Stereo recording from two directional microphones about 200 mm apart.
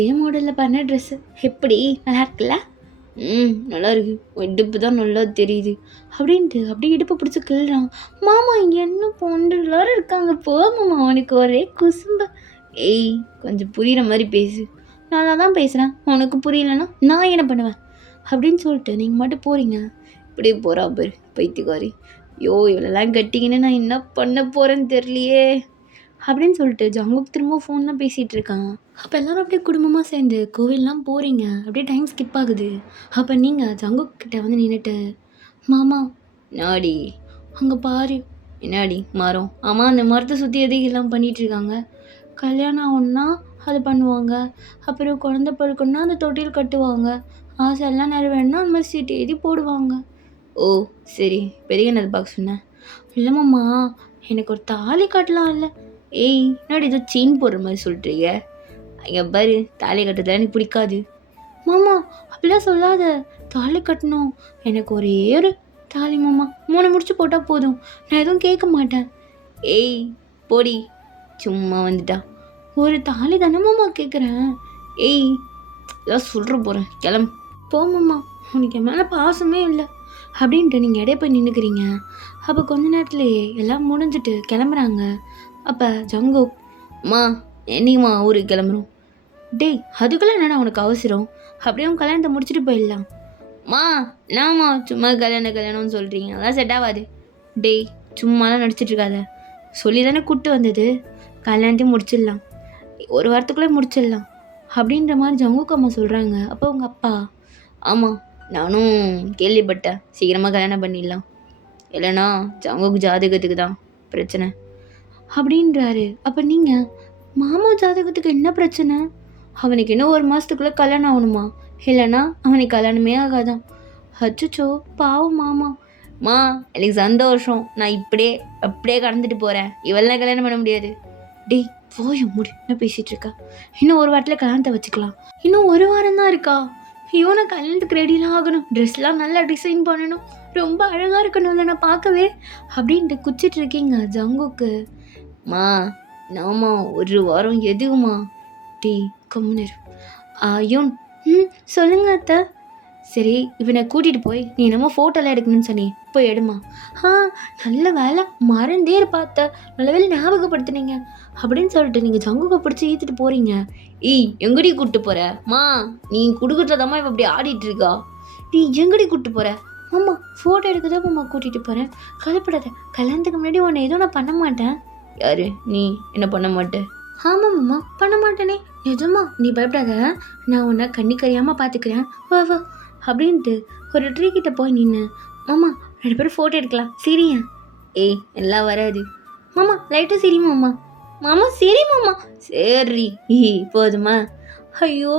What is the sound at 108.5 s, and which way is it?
Speech, 40° right (ahead or behind).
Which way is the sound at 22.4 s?
40° right (ahead or behind).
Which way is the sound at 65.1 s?
45° right (ahead or behind).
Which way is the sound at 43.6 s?
45° right (ahead or behind).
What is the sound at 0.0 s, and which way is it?
A woman's voice, 35° right (ahead or behind).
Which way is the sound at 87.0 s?
50° right (ahead or behind).